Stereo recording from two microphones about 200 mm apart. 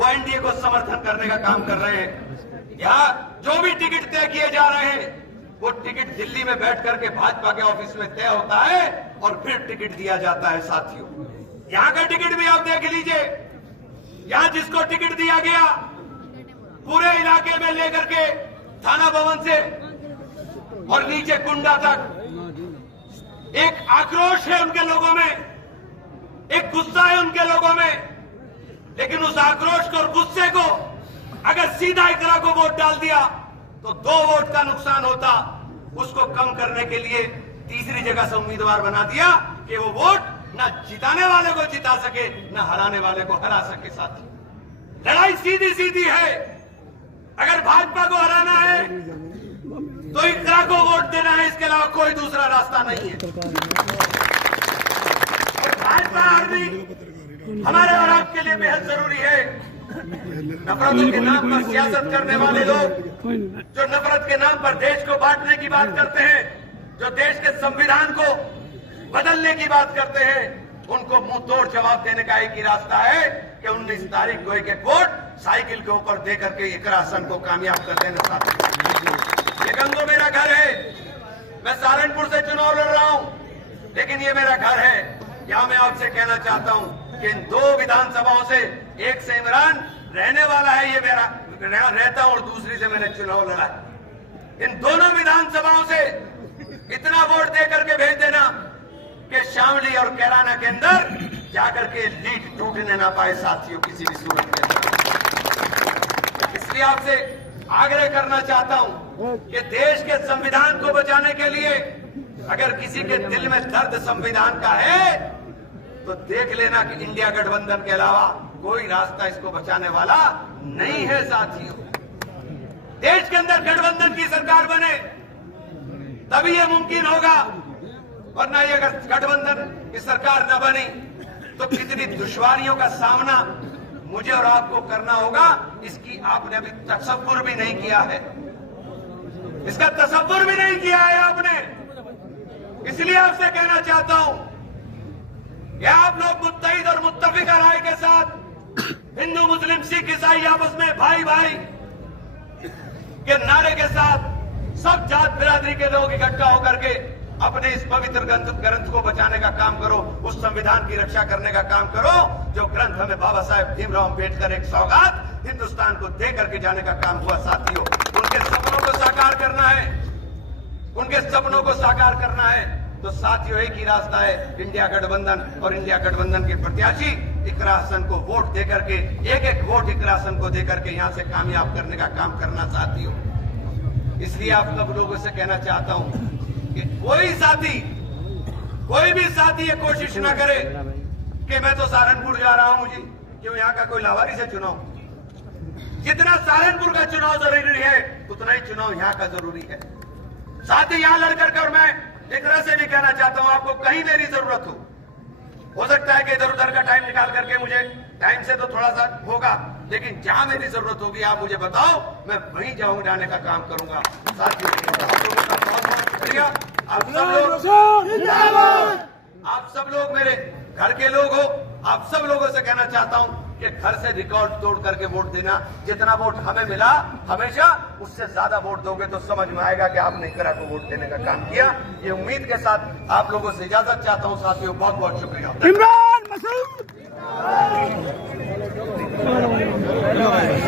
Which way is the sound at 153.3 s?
35° left (ahead or behind).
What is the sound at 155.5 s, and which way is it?
A man's voice, 35° left (ahead or behind).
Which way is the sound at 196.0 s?
45° left (ahead or behind).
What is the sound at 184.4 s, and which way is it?
A man's voice, 35° left (ahead or behind).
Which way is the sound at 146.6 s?
35° left (ahead or behind).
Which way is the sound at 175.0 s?
35° left (ahead or behind).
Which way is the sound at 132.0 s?
35° left (ahead or behind).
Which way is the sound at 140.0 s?
40° left (ahead or behind).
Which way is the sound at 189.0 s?
35° left (ahead or behind).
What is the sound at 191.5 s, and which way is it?
A man's voice, 40° left (ahead or behind).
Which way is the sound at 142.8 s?
40° left (ahead or behind).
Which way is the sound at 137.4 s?
40° left (ahead or behind).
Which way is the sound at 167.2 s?
10° left (ahead or behind).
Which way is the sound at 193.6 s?
40° left (ahead or behind).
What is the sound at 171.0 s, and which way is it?
A man's voice, 40° left (ahead or behind).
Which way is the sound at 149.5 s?
40° left (ahead or behind).